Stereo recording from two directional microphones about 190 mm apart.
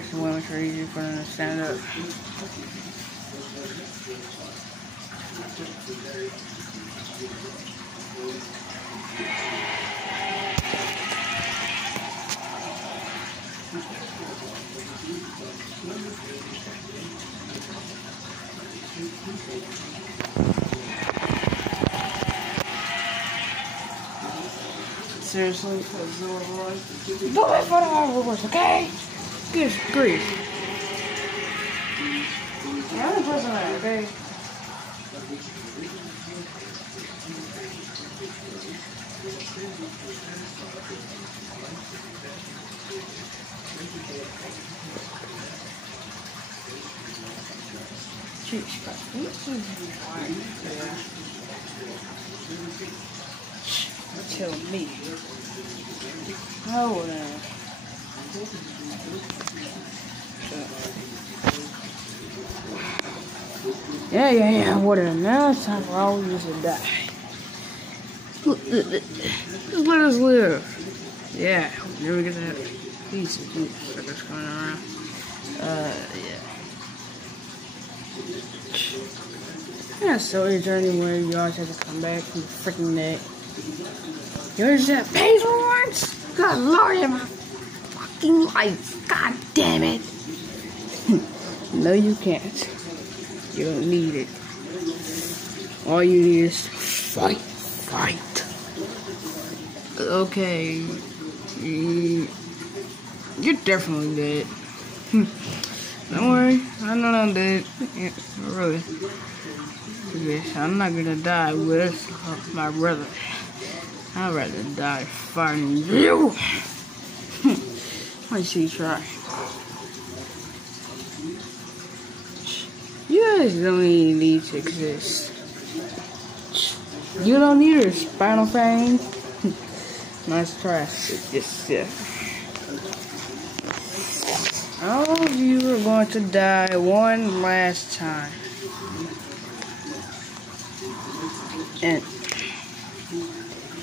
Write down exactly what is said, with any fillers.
Waiting for you for them to stand up. Seriously, do it for the Overwatch, okay? Good grief. Yeah, I'm pressing that, okay? Jeez, but this is fine. Tell me. Oh, no. Yeah, yeah, yeah, whatever. Now it's time for all of us to die. Just let us live. Yeah, never get that piece of juice suckers coming around. Uh, yeah. Yeah, so it's anywhere you always have to come back from the freaking neck. You just have phase rewards? God lord, in my fucking life. God damn it. No, you can't. You don't need it. All you need is fight, fight. Okay. You're definitely dead. Don't worry, I know I'm dead. Yeah, really. I'm not gonna die with my brother. I'd rather die fighting you. Let's see, try. You guys don't even need to exist. You don't need a spinal pain. Nice try. Just yeah. All of you are going to die one last time. And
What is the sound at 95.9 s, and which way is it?
Speech, 5° right (ahead or behind).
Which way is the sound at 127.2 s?
10° right (ahead or behind).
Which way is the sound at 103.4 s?
5° left (ahead or behind).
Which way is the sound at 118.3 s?
Centre (ahead or behind).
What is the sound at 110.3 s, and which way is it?
Speech, centre (ahead or behind).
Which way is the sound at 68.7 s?
10° right (ahead or behind).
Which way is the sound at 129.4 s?
10° right (ahead or behind).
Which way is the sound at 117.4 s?
5° left (ahead or behind).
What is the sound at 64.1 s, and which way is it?
Speech, 5° right (ahead or behind).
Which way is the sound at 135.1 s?
5° left (ahead or behind).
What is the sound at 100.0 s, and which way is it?
Speech, 5° left (ahead or behind).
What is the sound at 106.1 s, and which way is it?
Speech, 10° left (ahead or behind).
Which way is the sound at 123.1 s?
5° right (ahead or behind).